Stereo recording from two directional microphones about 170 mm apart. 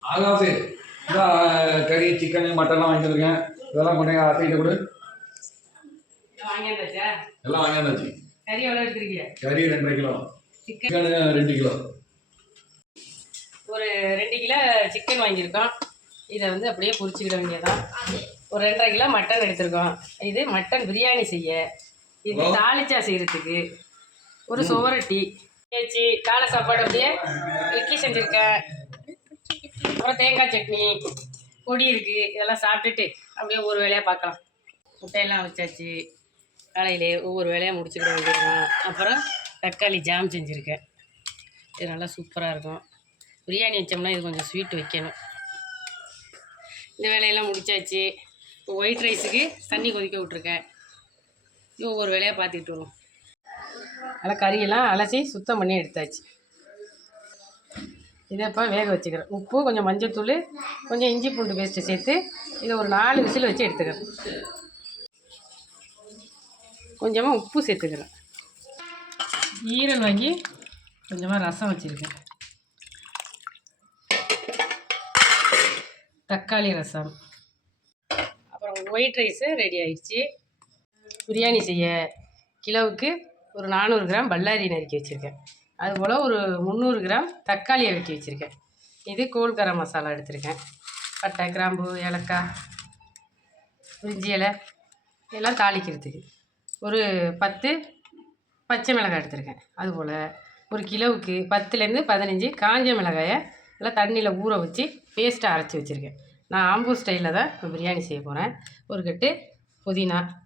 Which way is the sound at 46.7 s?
55° right (ahead or behind).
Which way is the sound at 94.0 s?
Centre (ahead or behind).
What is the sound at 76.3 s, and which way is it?
Speech, 5° left (ahead or behind).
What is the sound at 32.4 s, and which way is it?
A woman's voice, 30° left (ahead or behind).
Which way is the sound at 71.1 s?
5° right (ahead or behind).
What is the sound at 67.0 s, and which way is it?
Speech, 5° left (ahead or behind).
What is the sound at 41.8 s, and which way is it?
Speech, 50° right (ahead or behind).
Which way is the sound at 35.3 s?
60° right (ahead or behind).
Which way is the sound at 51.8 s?
65° right (ahead or behind).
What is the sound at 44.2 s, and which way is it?
Speech, 50° right (ahead or behind).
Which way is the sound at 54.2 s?
Centre (ahead or behind).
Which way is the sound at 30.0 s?
30° left (ahead or behind).